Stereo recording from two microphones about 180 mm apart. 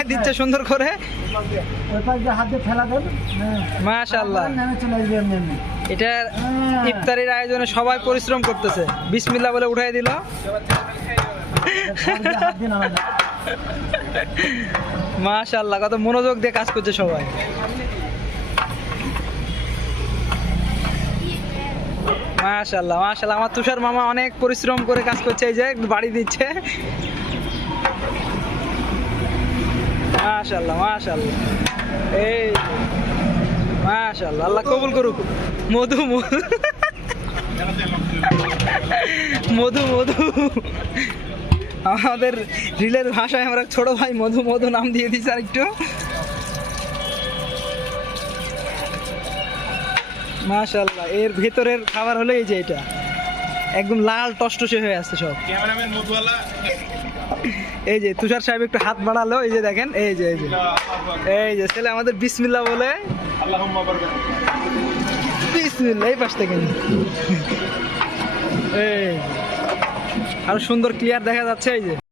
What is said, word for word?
দিচ্ছে সুন্দর করে মাশাআল্লাহ। এটা ইফতারির আয়োজনে সবাই পরিশ্রম করতেছে, বিসমিল্লাহ বলে উঠাই দিল। মাশাআল্লাহ, কত মনোযোগ দিয়ে কাজ করছে সবাই। মাশাআল্লাহ মাশাআল্লাহ, আমার তুষার মামা অনেক পরিশ্রম করে কাজ করছে, এই যে বাড়ি দিচ্ছে। মাশাআল্লাহ মাশাআল্লাহ, এই মাশাআল্লাহ, আল্লাহ কবুল করুক। মধু মধু মধু মধু আমাদের রিলের ভাষায় আমরা ছোট ভাই মধু মধু নাম দিয়ে দিচ্ছি আর একটু। মাশাআল্লাহ, এর ভেতরের খাবার হলো এই যে এটা একদম লাল টসটসে হয়ে আছে সব। ক্যামেরাম্যান মধুওয়ালা, এই যে তুষার সাহেব একটু হাত বাড়ালো, এই যে দেখেন, এই যে এই যে এই যে ছেলে আমাদের বিসমিল্লাহ বলে আল্লাহুম্মা বারাকাত বিসমিল্লাহ এই পাশ থেকে এই আরো সুন্দর ক্লিয়ার দেখা যাচ্ছে। এই যে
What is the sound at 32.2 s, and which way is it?
Speech, centre (ahead or behind).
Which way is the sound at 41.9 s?
Centre (ahead or behind).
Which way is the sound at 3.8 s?
Centre (ahead or behind).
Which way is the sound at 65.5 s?
15° right (ahead or behind).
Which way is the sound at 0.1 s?
10° right (ahead or behind).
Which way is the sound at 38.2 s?
Centre (ahead or behind).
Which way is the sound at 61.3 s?
5° right (ahead or behind).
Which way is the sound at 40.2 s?
10° left (ahead or behind).